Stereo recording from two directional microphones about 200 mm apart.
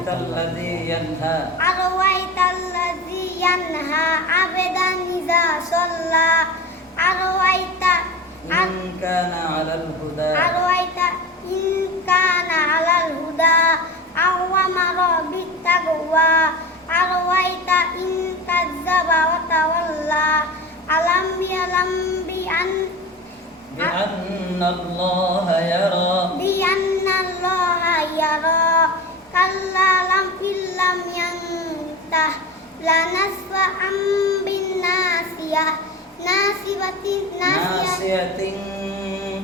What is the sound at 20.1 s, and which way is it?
Child singing, 10° left (ahead or behind).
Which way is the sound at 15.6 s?
10° left (ahead or behind).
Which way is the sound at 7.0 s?
10° left (ahead or behind).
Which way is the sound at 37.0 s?
15° left (ahead or behind).